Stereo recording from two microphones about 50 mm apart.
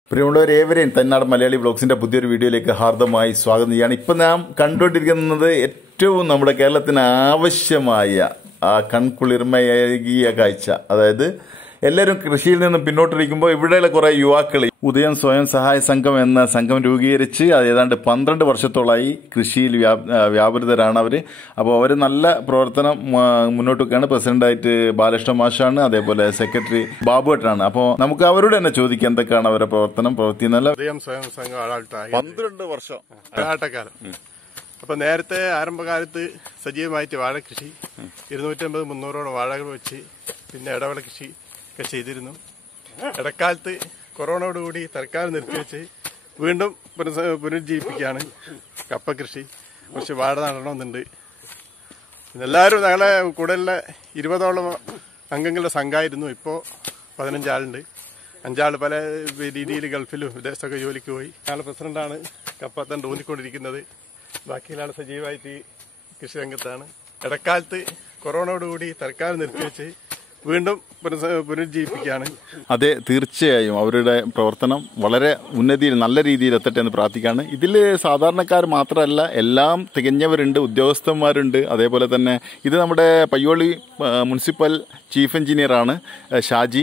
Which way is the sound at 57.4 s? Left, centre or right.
Centre.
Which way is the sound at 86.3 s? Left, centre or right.
Centre.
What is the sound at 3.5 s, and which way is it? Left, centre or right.
Speech, left.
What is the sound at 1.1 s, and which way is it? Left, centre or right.
Speech, left.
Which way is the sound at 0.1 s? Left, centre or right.
Left.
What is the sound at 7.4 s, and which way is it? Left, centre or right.
Speech, left.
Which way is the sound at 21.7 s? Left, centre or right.
Left.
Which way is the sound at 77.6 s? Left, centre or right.
Right.